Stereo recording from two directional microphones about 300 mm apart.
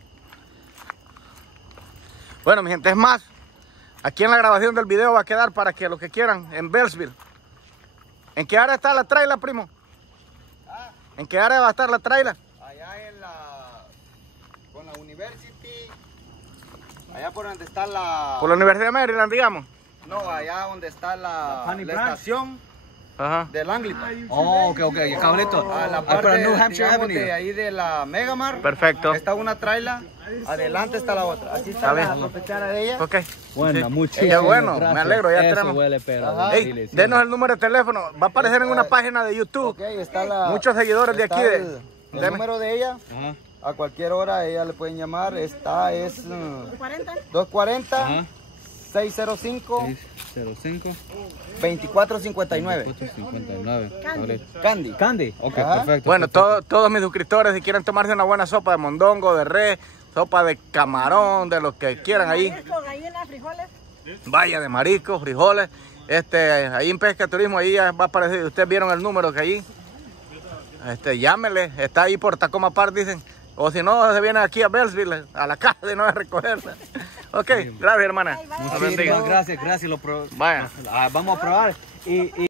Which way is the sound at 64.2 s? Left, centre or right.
Centre.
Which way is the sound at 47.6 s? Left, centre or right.
Centre.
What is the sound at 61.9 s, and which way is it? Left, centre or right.
Speech, centre.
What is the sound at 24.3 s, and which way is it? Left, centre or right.
Speech, left.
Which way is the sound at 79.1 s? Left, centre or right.
Left.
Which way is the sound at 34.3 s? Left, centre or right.
Centre.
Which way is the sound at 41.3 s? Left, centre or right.
Centre.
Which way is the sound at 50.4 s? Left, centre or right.
Left.